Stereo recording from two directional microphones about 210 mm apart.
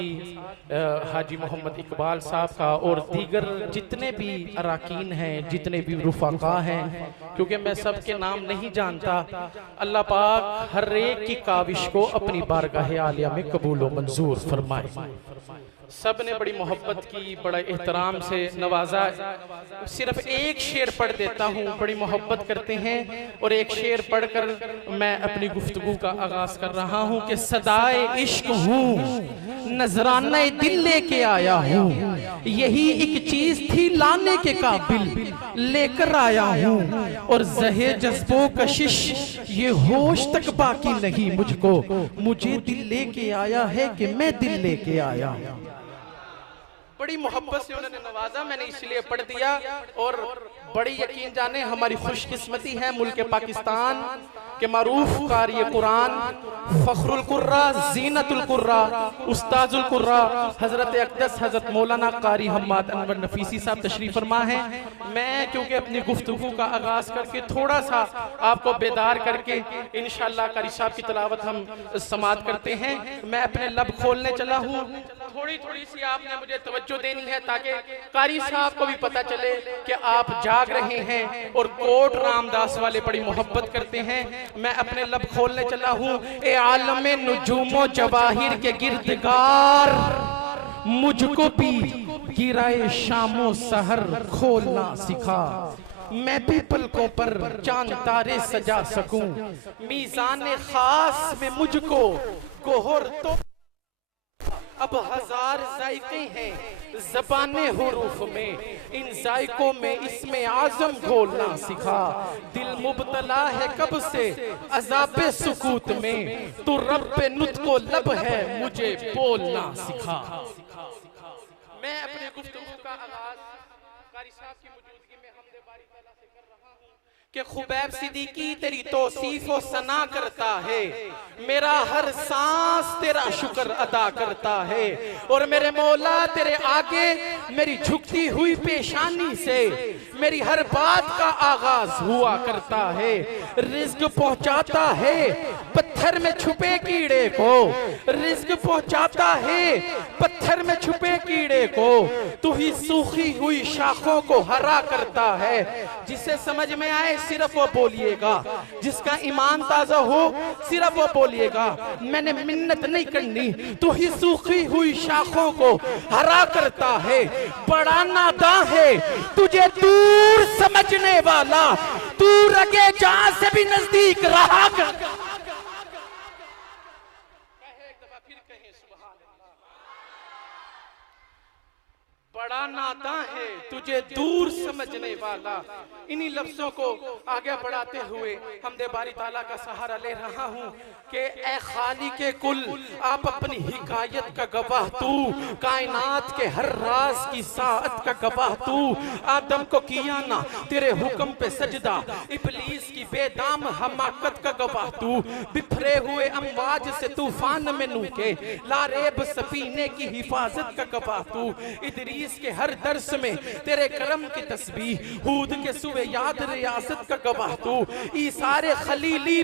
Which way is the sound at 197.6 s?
20° right (ahead or behind).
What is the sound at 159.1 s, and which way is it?
Music, 15° right (ahead or behind).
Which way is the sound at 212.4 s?
20° right (ahead or behind).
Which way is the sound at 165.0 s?
20° right (ahead or behind).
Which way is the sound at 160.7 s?
15° right (ahead or behind).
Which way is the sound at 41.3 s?
30° right (ahead or behind).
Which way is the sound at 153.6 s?
20° right (ahead or behind).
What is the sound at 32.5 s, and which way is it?
A man's voice, centre (ahead or behind).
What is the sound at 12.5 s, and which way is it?
Speech, 10° right (ahead or behind).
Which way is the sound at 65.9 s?
20° right (ahead or behind).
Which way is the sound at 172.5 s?
15° right (ahead or behind).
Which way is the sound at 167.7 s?
20° right (ahead or behind).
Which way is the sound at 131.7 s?
20° right (ahead or behind).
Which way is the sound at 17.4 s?
5° right (ahead or behind).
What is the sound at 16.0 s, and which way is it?
Speech, centre (ahead or behind).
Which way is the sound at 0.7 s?
10° right (ahead or behind).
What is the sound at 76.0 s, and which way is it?
A man's voice, 15° right (ahead or behind).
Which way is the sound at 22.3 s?
Centre (ahead or behind).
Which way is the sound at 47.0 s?
15° right (ahead or behind).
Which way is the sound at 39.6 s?
25° right (ahead or behind).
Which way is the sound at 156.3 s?
15° right (ahead or behind).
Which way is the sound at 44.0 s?
15° right (ahead or behind).